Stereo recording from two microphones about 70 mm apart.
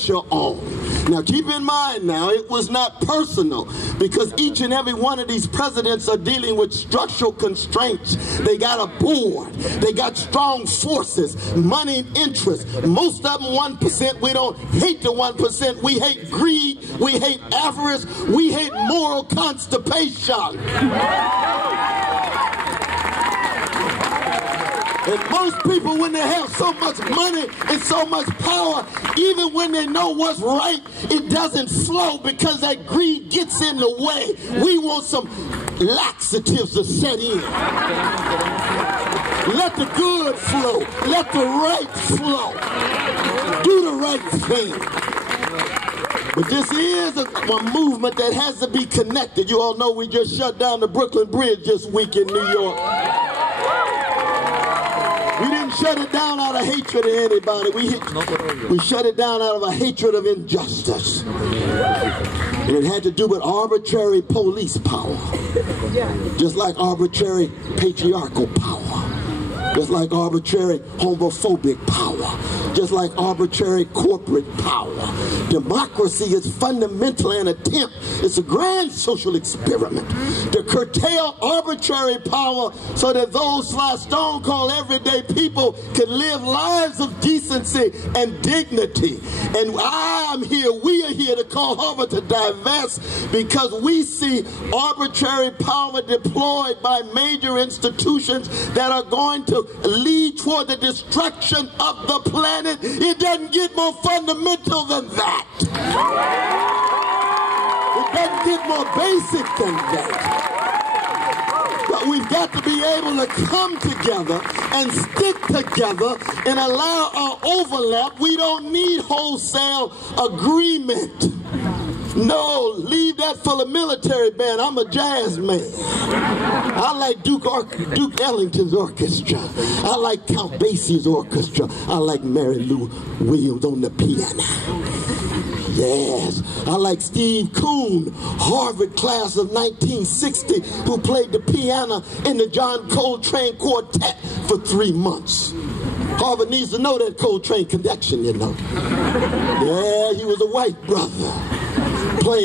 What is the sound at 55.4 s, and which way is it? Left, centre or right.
Speech, left.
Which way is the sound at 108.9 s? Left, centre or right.
Left.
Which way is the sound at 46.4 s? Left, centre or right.
Left.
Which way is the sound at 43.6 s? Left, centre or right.
Left.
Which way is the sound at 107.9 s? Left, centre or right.
Left.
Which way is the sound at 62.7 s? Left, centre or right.
Left.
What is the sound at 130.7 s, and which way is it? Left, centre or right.
Speech, left.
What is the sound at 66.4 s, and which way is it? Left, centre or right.
Speech, left.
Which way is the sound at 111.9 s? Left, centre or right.
Left.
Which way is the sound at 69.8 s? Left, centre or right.
Left.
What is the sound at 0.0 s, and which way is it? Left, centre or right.
A man's voice, left.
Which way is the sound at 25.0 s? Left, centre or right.
Left.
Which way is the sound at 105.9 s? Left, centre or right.
Right.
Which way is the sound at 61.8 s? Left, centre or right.
Centre.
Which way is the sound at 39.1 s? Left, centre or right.
Left.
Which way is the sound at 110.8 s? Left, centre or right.
Right.